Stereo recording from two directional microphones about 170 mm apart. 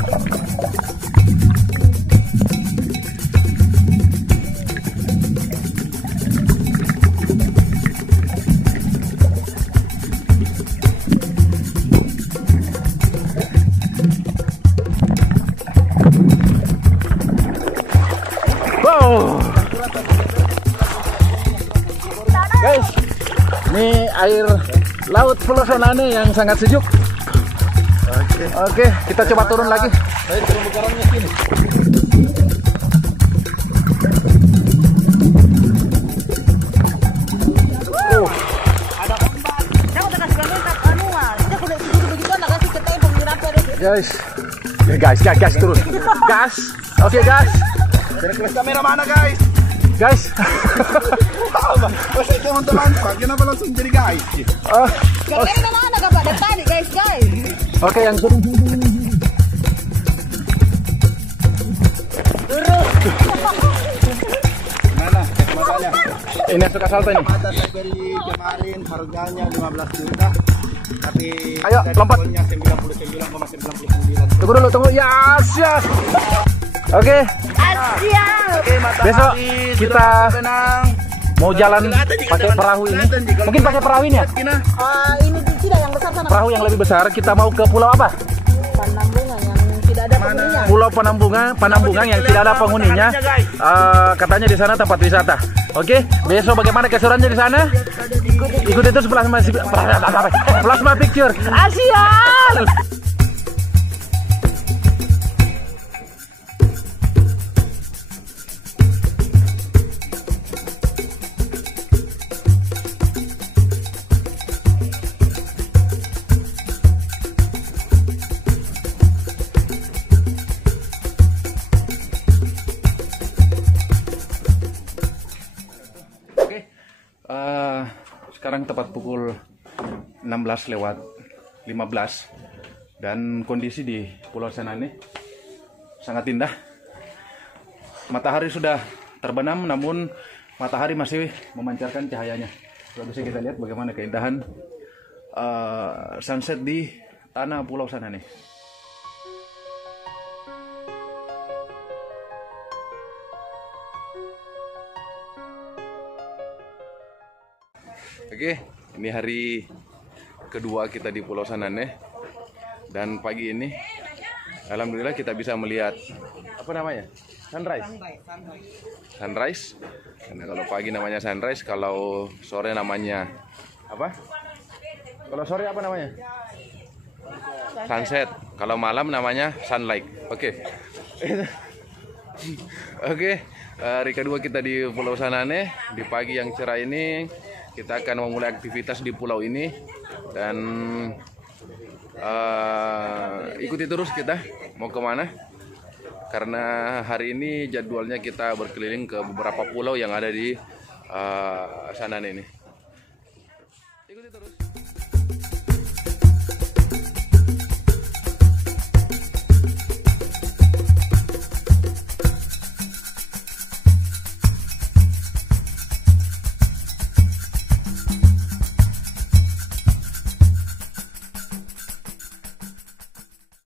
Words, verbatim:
Guys, ini air laut Pulau Sonane yang sangat sejuk. Oke, Oke kita coba turun lagi. Saya terumbu karangnya sini. Uh. Ada ombak. Saya udah kasih komentar manual. Kita kulit dulu begitu nak kasih ke tembok dirapia deh. Guys, ya guys, gas, gas turun. Gas. Oke okay, guys. Kira-kira kamera mana guys? Guys. Masa teman-teman, kenapa langsung jadi guys? Oh. Kamera mana Bapak? Dari tadi guys, guys. Oke, yang turun. Turun. Mana kacamatanya? Ini suka salto ini. Kacamata saya beri kemarin harganya lima belas juta. Tapi ayo lompat. sembilan puluh sembilan koma sembilan sembilan. Tunggu dulu, tunggu. Ya, siap. Oke. Oke, besok kita mau jalan pakai perahu ini. Mungkin pakai perahu ini ya? Uh, ini tidak yang besar sana. Perahu yang lebih besar. Kita mau ke pulau apa? Panambungan yang tidak ada penghuninya. Pulau Panambungan, Panambungan yang tidak ada penghuninya. Uh, katanya di sana tempat wisata. Oke, besok bagaimana keseruannya di sana? Ikuti terus plasma plasma picture. Asyik. Uh, sekarang tepat pukul enam belas lewat lima belas dan kondisi di Pulau Sonane sangat indah. Matahari sudah terbenam namun matahari masih memancarkan cahayanya. Kalau bisa kita lihat bagaimana keindahan uh, sunset di tanah Pulau Sonane. Oke, ini hari kedua kita di Pulau Sonane dan pagi ini alhamdulillah kita bisa melihat apa namanya? Sunrise. Sunrise. Karena kalau pagi namanya sunrise, kalau sore namanya apa? Kalau sore apa namanya? Sunset. Kalau malam namanya sunlight. Oke. Oke, hari kedua kita di Pulau Sonane. Di pagi yang cerah ini kita akan memulai aktivitas di pulau ini dan uh, ikuti terus kita mau kemana karena hari ini jadwalnya kita berkeliling ke beberapa pulau yang ada di uh, Sonane ini. Ikuti terus.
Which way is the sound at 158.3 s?
Centre (ahead or behind).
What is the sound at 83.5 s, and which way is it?
Music, 5° left (ahead or behind).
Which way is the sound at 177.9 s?
Centre (ahead or behind).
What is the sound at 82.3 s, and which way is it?
Music, 20° left (ahead or behind).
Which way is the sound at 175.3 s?
5° right (ahead or behind).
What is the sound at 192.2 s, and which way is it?
Speech, centre (ahead or behind).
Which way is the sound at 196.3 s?
Centre (ahead or behind).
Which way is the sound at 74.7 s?
15° left (ahead or behind).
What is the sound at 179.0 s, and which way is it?
Speech, centre (ahead or behind).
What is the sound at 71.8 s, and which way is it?
Music, 10° left (ahead or behind).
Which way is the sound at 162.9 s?
Centre (ahead or behind).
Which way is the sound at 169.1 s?
5° left (ahead or behind).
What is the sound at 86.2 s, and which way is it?
Music, centre (ahead or behind).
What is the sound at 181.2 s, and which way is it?
Speech, 5° right (ahead or behind).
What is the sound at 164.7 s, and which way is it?
Speech, centre (ahead or behind).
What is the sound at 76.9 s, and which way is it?
Music, centre (ahead or behind).